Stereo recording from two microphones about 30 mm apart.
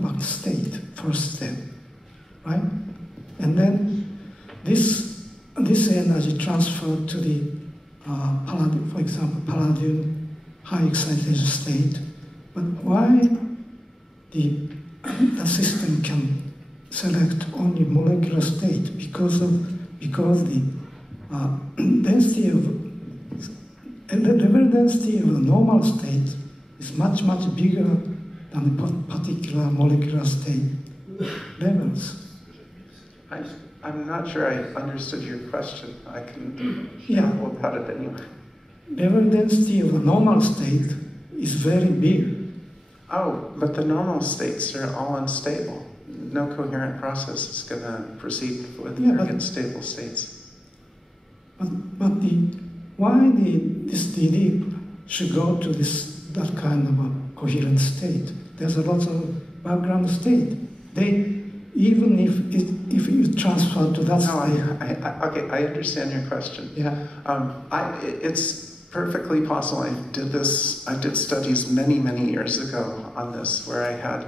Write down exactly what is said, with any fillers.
but state, first step, right? And then this, this energy transferred to the, uh, palladium, for example, palladium high excitation state. But why the, the system can select only molecular state? Because of because the uh, density of the level density of the normal state is much much bigger than the particular molecular state levels. I, I'm not sure I understood your question. I can yeah. talk about it anyway. Level density of the normal state is very big. Oh, but the normal states are all unstable. No coherent process is going to proceed with yeah, very unstable states. But, but the, why the, this D D should go to this that kind of a coherent state? There's a lot of background state. They, even if it, if you transfer to that no, state. I, I, okay, I understand your question. Yeah. Um, I, it's perfectly possible. I did this. I did studies many, many years ago on this, where I had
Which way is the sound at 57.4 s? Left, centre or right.
Left.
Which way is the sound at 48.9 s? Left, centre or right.
Left.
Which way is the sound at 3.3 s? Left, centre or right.
Left.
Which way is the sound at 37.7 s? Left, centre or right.
Centre.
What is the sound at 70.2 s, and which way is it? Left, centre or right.
Speech, left.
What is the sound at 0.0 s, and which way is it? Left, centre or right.
Beatboxing, left.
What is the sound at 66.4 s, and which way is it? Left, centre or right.
Speech, left.